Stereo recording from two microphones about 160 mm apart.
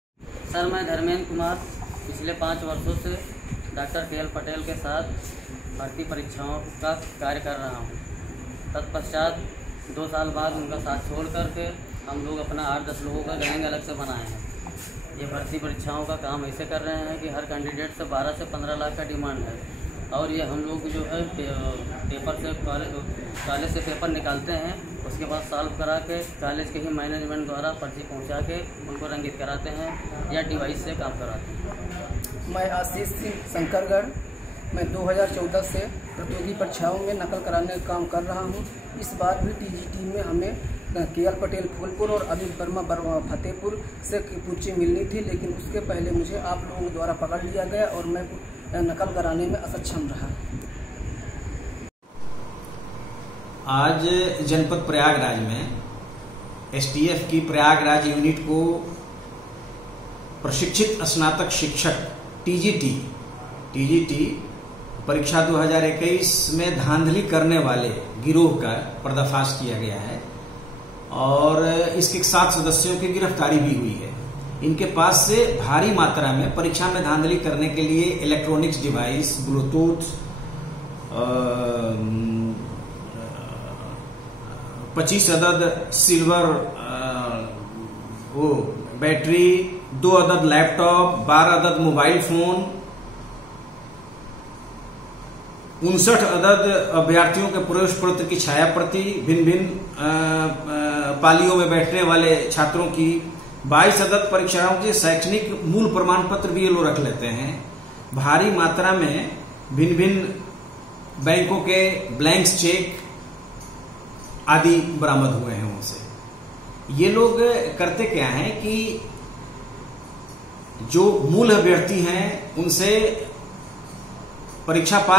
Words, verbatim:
Sir, मैं धर्मेंद्र कुमार पिछले पाँच वर्षों से डॉक्टर के एल पटेल के साथ भर्ती परीक्षाओं का कार्य कर रहा हूँ। तत्पश्चात दो साल बाद उनका साथ छोड़ करके हम लोग अपना आठ दस लोगों का गैंग अलग से बनाए हैं। ये भर्ती परीक्षाओं का काम ऐसे कर रहे हैं कि हर कैंडिडेट से बारह से पंद्रह लाख का डिमांड है और ये हम लोग जो है पे, पेपर से कॉलेज से पेपर निकालते हैं, उसके बाद सॉल्व करा के कॉलेज के ही मैनेजमेंट द्वारा पर्ची पहुंचा के उनको रंगित कराते हैं या डिवाइस से काम कराते हैं। मैं आशीष सिंह शंकरगढ़, मैं दो हज़ार चौदह से प्रतियोगी परीक्षाओं में नकल कराने का काम कर रहा हूं। इस बार भी टीजीटी में हमें के एल पटेल फूलपुर और अनिल वर्मा फतेहपुर से पर्ची मिलनी थी, लेकिन उसके पहले मुझे आप लोगों द्वारा पकड़ लिया गया और मैं नकल कराने में असक्षम रहा। आज जनपद प्रयागराज में एसटीएफ की प्रयागराज यूनिट को प्रशिक्षित स्नातक शिक्षक टीजीटी टीजीटी परीक्षा दो हज़ार इक्कीस में धांधली करने वाले गिरोह का पर्दाफाश किया गया है और इसके सात सदस्यों की गिरफ्तारी भी हुई है। इनके पास से भारी मात्रा में परीक्षा में धांधली करने के लिए इलेक्ट्रॉनिक्स डिवाइस, ब्लूटूथ, पच्चीस अदद सिल्वर वो बैटरी, दो अदद लैपटॉप, बारह अदद मोबाइल फोन, उनसठ अदद अभ्यर्थियों के प्रवेश पत्र की छाया प्रति, भिन्न भिन्न पालियों में बैठने वाले छात्रों की, बाईस अदद परीक्षाओं के शैक्षणिक मूल प्रमाण पत्र भी ये लोग रख लेते हैं। भारी मात्रा में भिन्न भिन्न बैंकों के ब्लैंक्स चेक आदि बरामद हुए हैं उनसे। ये लोग करते क्या है कि जो मूल अभ्यर्थी हैं उनसे परीक्षा पास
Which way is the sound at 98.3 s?
10° left (ahead or behind).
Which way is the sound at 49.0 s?
Centre (ahead or behind).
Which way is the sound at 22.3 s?
30° right (ahead or behind).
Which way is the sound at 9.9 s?
15° right (ahead or behind).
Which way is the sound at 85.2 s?
10° left (ahead or behind).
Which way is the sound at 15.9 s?
15° right (ahead or behind).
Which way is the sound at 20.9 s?
Centre (ahead or behind).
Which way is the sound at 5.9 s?
10° right (ahead or behind).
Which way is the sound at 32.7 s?
15° left (ahead or behind).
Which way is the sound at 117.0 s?
10° left (ahead or behind).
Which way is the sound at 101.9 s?
10° left (ahead or behind).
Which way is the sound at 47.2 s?
10° left (ahead or behind).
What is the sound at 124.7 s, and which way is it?
Speech, 5° left (ahead or behind).